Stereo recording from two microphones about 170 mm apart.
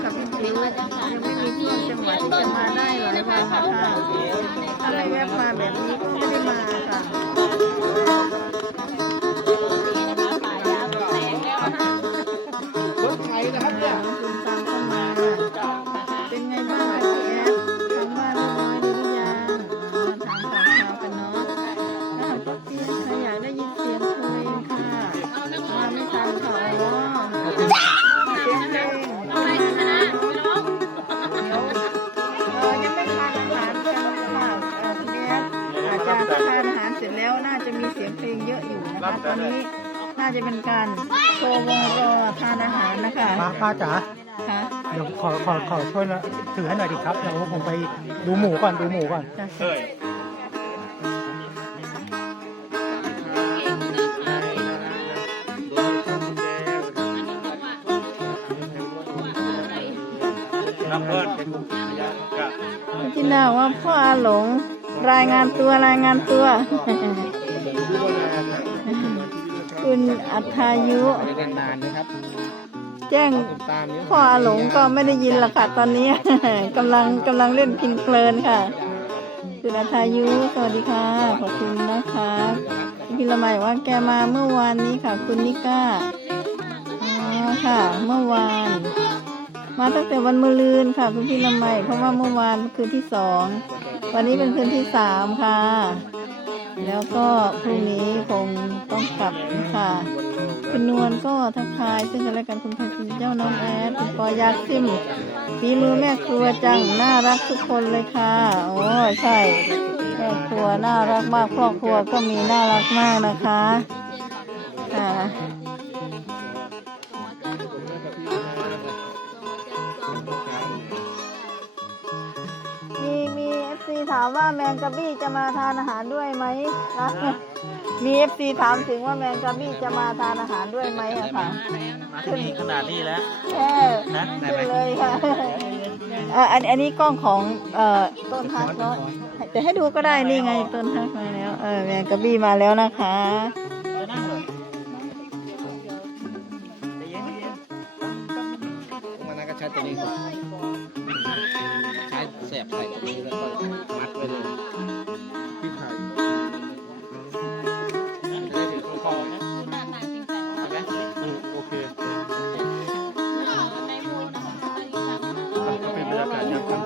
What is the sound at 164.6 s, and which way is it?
Music, 25° left (ahead or behind).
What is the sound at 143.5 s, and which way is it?
Music, 15° left (ahead or behind).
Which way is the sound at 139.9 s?
5° right (ahead or behind).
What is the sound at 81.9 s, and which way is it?
Music, 25° right (ahead or behind).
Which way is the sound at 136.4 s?
15° right (ahead or behind).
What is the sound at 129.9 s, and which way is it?
Music, 25° left (ahead or behind).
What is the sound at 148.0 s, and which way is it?
Music, 10° left (ahead or behind).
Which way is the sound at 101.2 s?
30° right (ahead or behind).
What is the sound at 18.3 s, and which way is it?
Music, 25° left (ahead or behind).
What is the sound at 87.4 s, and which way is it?
Music, 25° right (ahead or behind).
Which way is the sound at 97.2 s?
25° right (ahead or behind).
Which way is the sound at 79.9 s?
25° right (ahead or behind).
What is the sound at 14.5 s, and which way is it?
Music, 20° left (ahead or behind).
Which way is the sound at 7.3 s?
20° left (ahead or behind).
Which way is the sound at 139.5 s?
30° right (ahead or behind).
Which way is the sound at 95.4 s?
25° right (ahead or behind).